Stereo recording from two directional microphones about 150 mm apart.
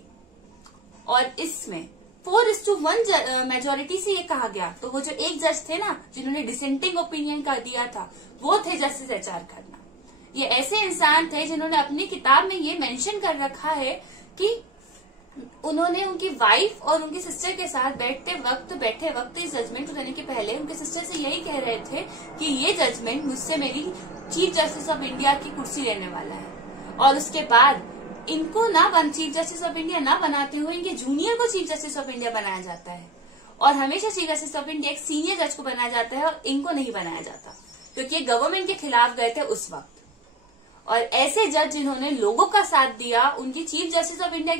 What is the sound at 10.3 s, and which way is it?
A woman's voice, 25° left (ahead or behind).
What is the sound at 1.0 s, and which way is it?
A woman's voice, 25° left (ahead or behind).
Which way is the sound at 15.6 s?
25° left (ahead or behind).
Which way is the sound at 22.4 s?
25° left (ahead or behind).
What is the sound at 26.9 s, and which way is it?
A woman's voice, 25° left (ahead or behind).